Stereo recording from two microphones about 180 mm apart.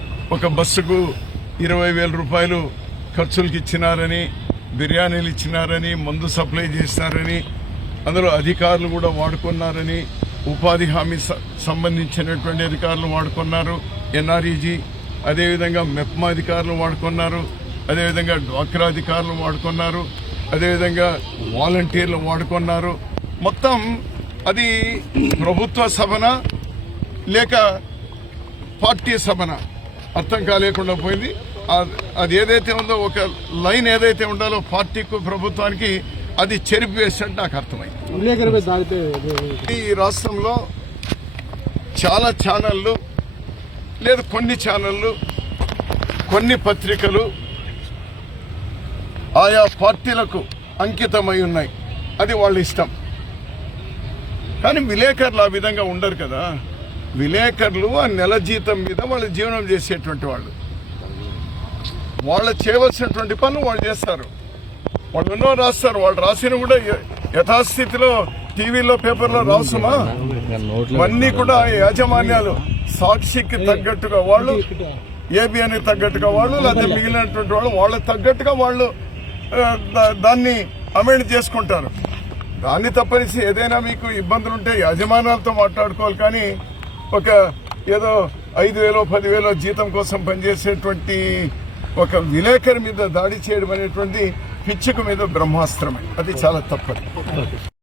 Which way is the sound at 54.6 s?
10° left (ahead or behind).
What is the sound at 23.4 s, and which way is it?
Speech, 10° left (ahead or behind).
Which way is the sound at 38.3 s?
30° left (ahead or behind).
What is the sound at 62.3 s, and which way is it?
A man's voice, 15° left (ahead or behind).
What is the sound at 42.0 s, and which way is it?
Speech, centre (ahead or behind).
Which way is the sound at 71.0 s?
15° left (ahead or behind).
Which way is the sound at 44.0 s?
15° left (ahead or behind).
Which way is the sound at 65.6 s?
10° left (ahead or behind).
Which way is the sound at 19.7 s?
Centre (ahead or behind).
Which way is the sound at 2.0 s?
Centre (ahead or behind).